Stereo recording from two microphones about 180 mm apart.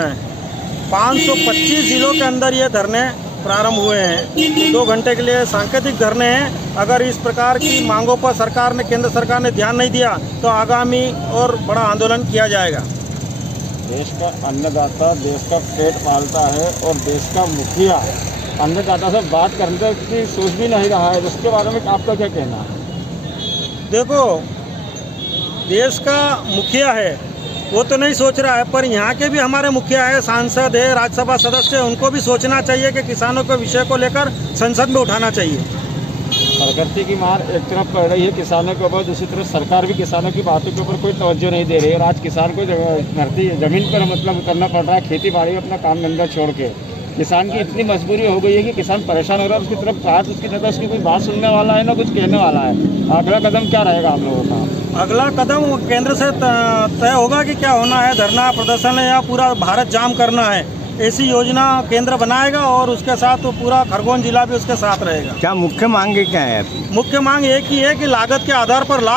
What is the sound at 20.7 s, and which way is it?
Speech, 30° left (ahead or behind).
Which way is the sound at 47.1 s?
40° left (ahead or behind).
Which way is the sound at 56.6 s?
Centre (ahead or behind).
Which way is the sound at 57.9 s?
10° left (ahead or behind).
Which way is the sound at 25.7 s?
5° left (ahead or behind).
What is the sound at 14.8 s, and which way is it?
Speech, 40° left (ahead or behind).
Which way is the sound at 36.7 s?
40° left (ahead or behind).